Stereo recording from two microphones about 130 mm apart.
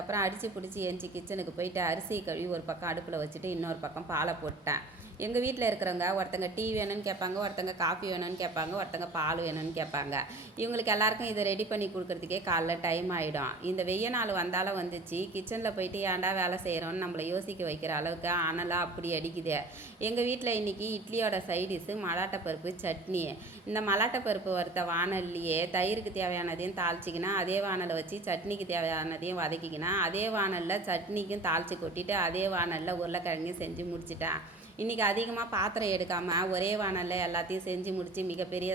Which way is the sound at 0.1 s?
20° right (ahead or behind).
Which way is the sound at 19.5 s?
20° right (ahead or behind).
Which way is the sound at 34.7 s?
15° right (ahead or behind).